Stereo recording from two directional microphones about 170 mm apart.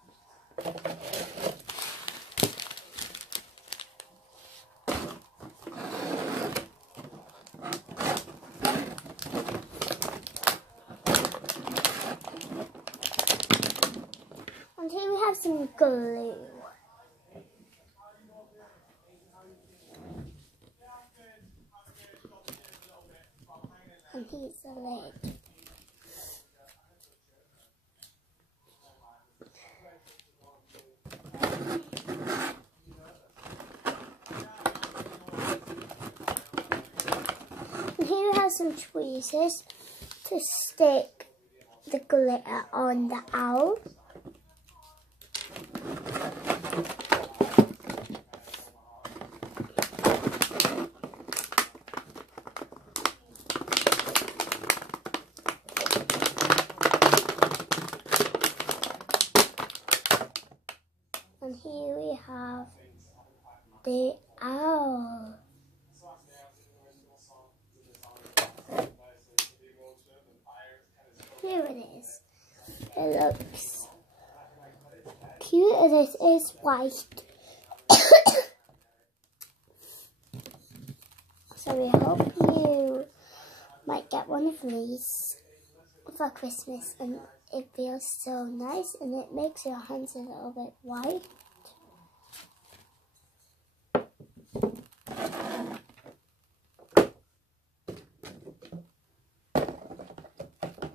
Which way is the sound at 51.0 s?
5° right (ahead or behind).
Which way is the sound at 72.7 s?
15° left (ahead or behind).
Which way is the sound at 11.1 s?
10° right (ahead or behind).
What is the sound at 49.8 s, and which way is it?
Horse, 5° right (ahead or behind).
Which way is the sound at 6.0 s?
15° right (ahead or behind).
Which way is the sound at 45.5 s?
10° right (ahead or behind).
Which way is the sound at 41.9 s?
15° left (ahead or behind).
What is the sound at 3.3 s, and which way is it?
Typewriter, 25° left (ahead or behind).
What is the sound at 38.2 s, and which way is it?
Child singing, 15° left (ahead or behind).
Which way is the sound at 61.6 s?
35° left (ahead or behind).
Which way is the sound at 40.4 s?
10° left (ahead or behind).